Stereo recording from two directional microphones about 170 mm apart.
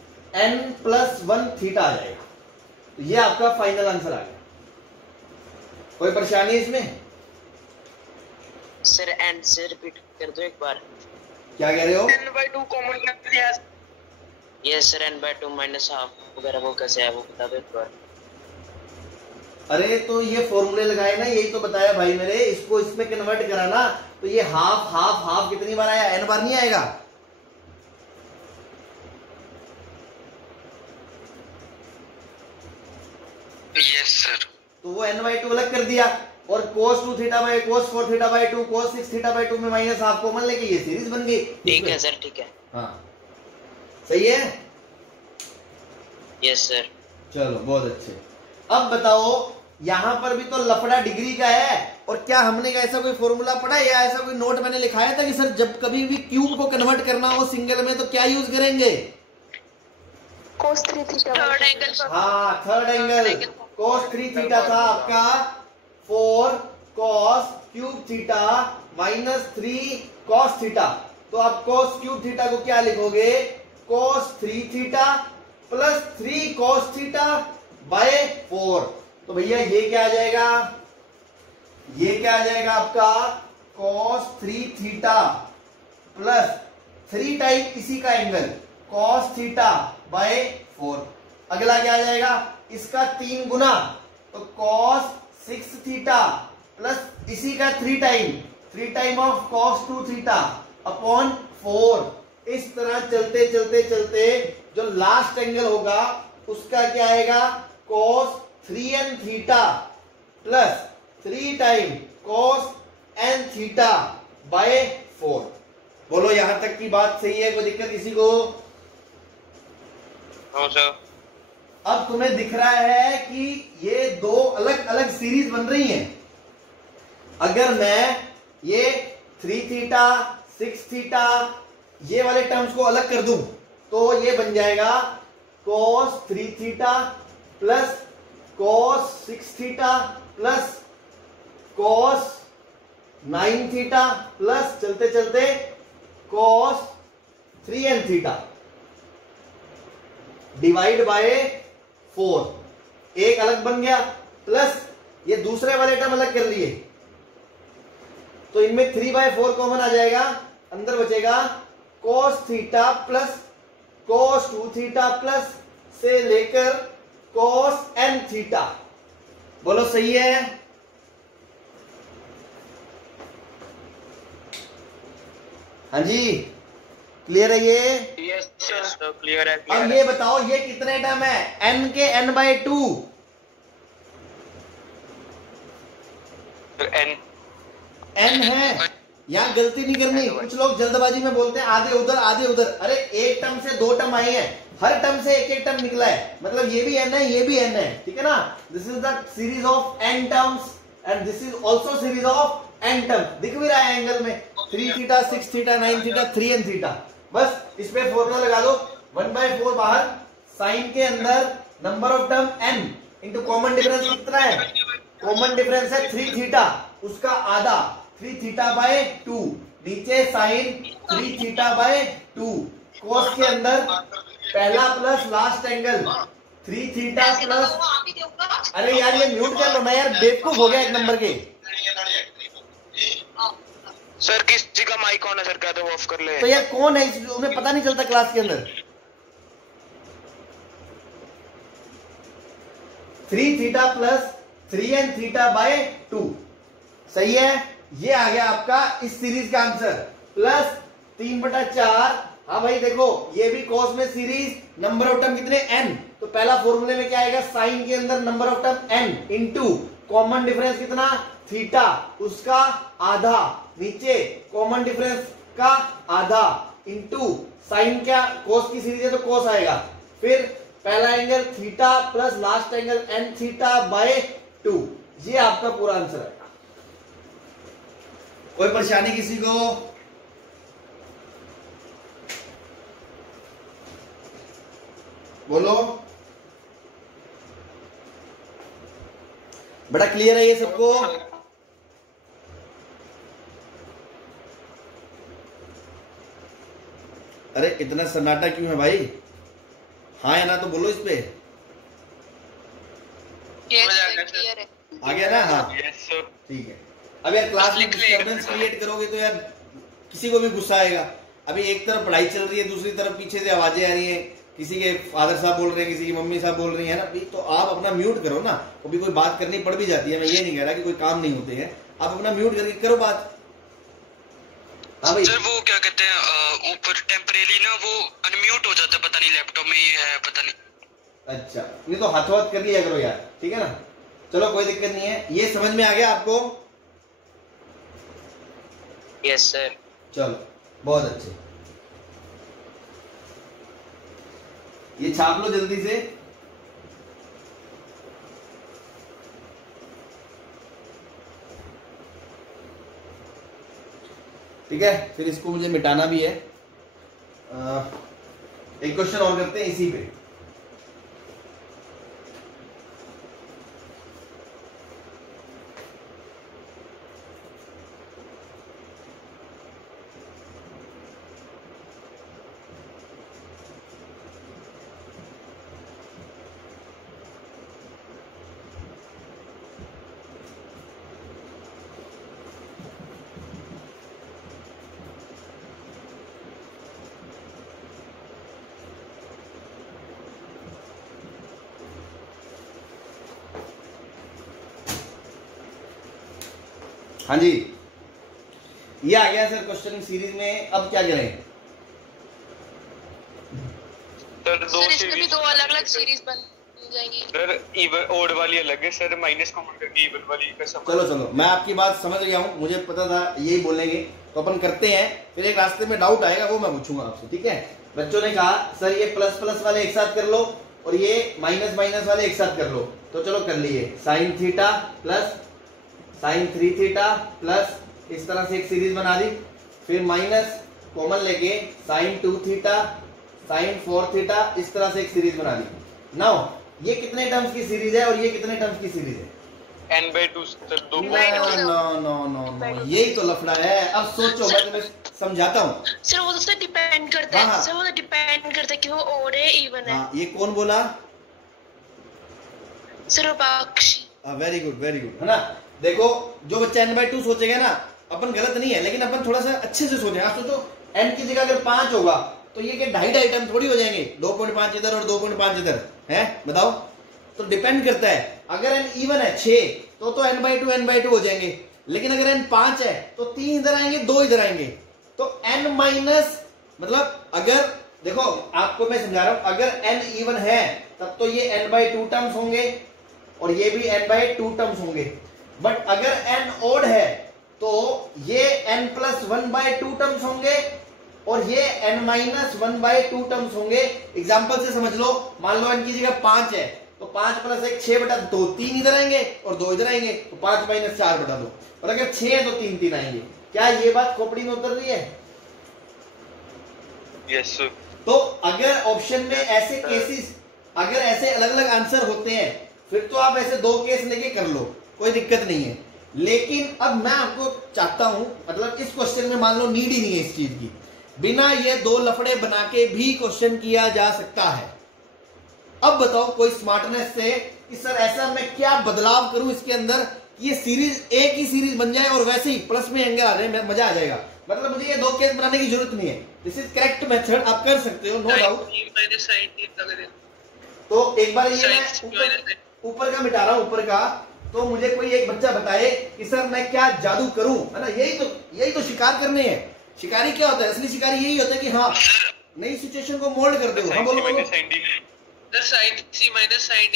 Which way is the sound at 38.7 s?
15° left (ahead or behind).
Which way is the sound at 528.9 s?
30° left (ahead or behind).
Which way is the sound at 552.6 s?
35° left (ahead or behind).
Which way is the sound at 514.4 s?
35° left (ahead or behind).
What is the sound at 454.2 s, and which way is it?
A man's voice, 45° left (ahead or behind).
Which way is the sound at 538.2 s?
80° left.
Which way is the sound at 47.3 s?
40° left (ahead or behind).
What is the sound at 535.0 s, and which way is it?
Speech, 35° left (ahead or behind).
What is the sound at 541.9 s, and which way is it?
A man's voice, 80° left.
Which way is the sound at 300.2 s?
45° left (ahead or behind).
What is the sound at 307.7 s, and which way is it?
A man's voice, 80° left.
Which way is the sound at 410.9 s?
30° left (ahead or behind).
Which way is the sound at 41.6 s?
80° left.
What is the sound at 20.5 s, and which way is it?
A man's voice, 5° left (ahead or behind).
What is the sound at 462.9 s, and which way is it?
Speech, 30° left (ahead or behind).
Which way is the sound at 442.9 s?
35° left (ahead or behind).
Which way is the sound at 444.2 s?
80° left.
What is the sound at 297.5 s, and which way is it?
A man's voice, 45° left (ahead or behind).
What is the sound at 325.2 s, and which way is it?
Speech, 80° left.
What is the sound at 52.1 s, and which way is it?
A man's voice, 20° left (ahead or behind).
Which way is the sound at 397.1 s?
5° right (ahead or behind).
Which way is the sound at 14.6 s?
80° left.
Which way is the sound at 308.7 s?
40° left (ahead or behind).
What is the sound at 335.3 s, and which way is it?
Speech, 35° left (ahead or behind).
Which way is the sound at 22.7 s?
5° left (ahead or behind).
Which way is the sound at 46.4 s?
80° left.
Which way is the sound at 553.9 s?
85° left.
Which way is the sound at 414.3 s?
30° left (ahead or behind).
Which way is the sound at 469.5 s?
35° left (ahead or behind).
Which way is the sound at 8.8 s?
80° left.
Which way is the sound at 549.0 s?
20° left (ahead or behind).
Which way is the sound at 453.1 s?
80° left.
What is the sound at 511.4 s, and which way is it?
A man's voice, 40° left (ahead or behind).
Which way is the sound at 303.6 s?
80° left.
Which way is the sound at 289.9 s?
25° left (ahead or behind).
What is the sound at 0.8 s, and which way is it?
A man's voice, 25° left (ahead or behind).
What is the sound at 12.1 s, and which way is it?
A man's voice, 85° left.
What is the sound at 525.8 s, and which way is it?
A man's voice, 35° left (ahead or behind).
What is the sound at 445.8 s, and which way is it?
A woman's voice, 80° left.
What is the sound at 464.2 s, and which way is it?
A man's voice, 35° left (ahead or behind).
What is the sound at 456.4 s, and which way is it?
Speech, 35° left (ahead or behind).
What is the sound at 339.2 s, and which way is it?
Speech, 80° left.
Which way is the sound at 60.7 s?
80° left.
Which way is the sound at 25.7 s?
20° left (ahead or behind).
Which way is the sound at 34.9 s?
10° left (ahead or behind).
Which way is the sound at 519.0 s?
25° left (ahead or behind).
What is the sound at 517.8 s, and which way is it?
Speech, 30° left (ahead or behind).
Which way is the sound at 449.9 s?
40° left (ahead or behind).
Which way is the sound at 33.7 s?
80° left.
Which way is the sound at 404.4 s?
80° left.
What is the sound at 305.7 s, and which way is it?
A man's voice, 80° left.